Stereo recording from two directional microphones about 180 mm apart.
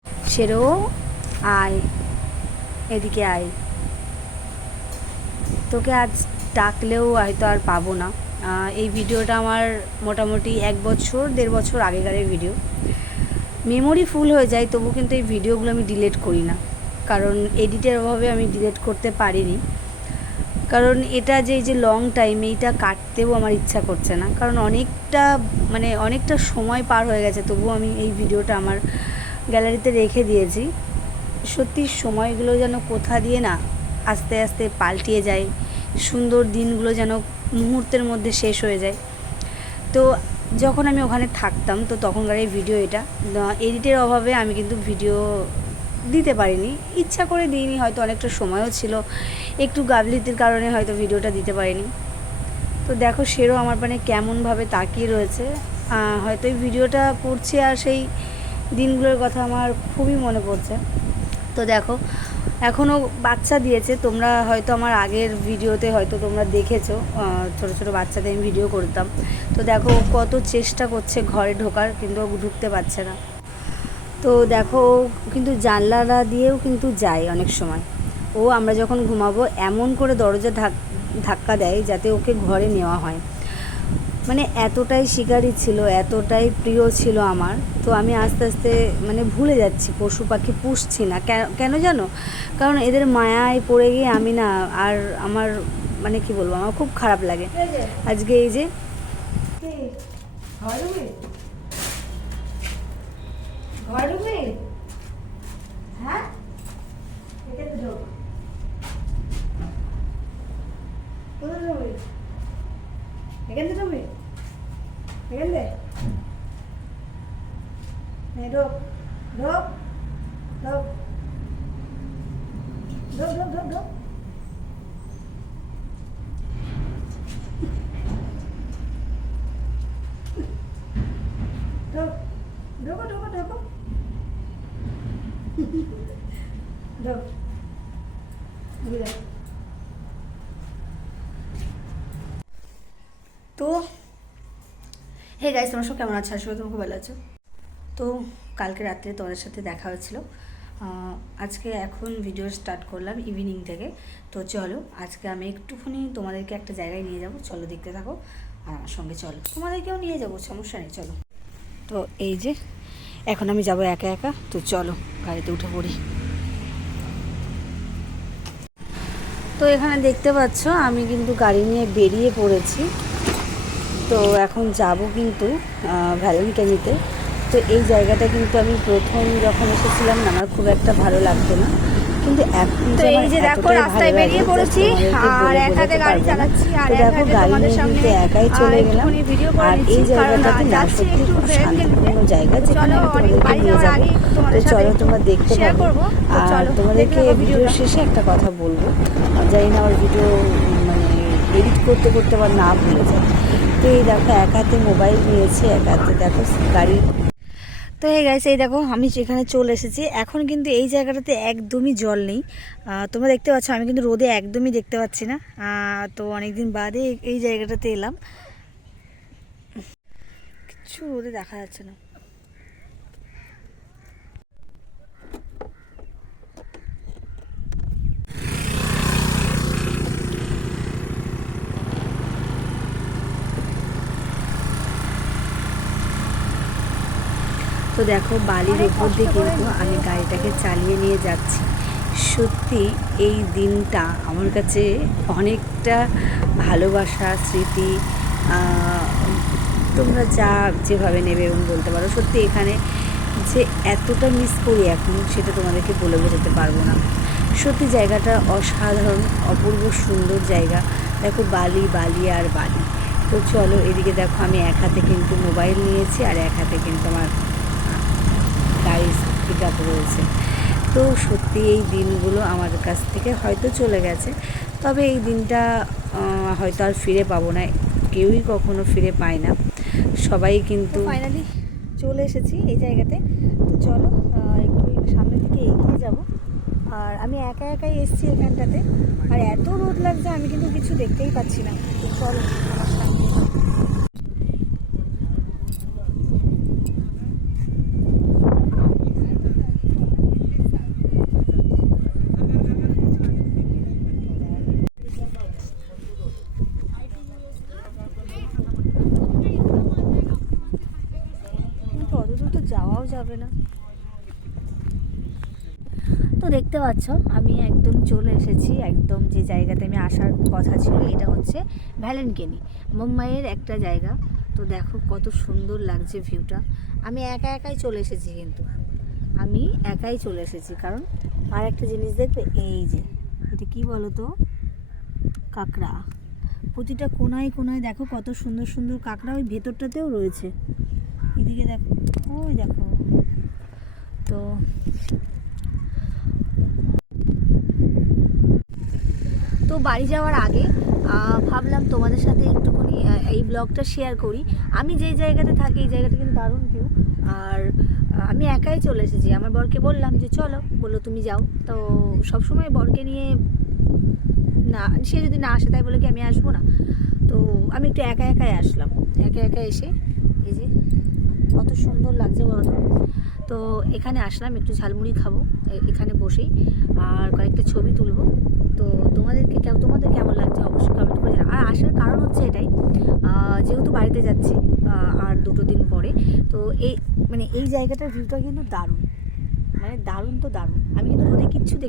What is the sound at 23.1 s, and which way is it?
Speech, 10° left (ahead or behind).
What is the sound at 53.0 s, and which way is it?
Speech, 5° left (ahead or behind).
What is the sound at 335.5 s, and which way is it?
Speech, 30° right (ahead or behind).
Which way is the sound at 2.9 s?
10° left (ahead or behind).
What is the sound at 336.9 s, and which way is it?
Speech, 5° right (ahead or behind).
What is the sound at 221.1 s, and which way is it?
A woman's voice, 5° right (ahead or behind).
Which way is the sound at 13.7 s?
5° left (ahead or behind).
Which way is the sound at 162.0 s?
5° right (ahead or behind).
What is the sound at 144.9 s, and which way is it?
A woman's voice, 10° right (ahead or behind).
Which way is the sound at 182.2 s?
Centre (ahead or behind).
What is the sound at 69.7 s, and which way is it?
Speech, 5° left (ahead or behind).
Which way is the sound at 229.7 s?
10° left (ahead or behind).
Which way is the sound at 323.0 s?
5° right (ahead or behind).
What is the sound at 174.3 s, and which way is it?
A woman's voice, 5° right (ahead or behind).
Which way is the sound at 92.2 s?
Centre (ahead or behind).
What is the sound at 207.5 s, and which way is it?
A woman's voice, 5° right (ahead or behind).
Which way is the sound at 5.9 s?
10° left (ahead or behind).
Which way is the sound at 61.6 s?
5° left (ahead or behind).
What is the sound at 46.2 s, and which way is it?
Speech, 10° left (ahead or behind).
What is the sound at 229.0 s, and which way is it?
Vehicle, 20° left (ahead or behind).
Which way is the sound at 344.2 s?
5° right (ahead or behind).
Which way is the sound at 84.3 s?
10° left (ahead or behind).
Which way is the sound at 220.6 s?
10° right (ahead or behind).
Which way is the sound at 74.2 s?
5° left (ahead or behind).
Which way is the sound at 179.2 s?
35° left (ahead or behind).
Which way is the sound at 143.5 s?
10° right (ahead or behind).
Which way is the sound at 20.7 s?
5° left (ahead or behind).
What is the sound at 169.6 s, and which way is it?
A woman's voice, centre (ahead or behind).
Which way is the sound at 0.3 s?
10° left (ahead or behind).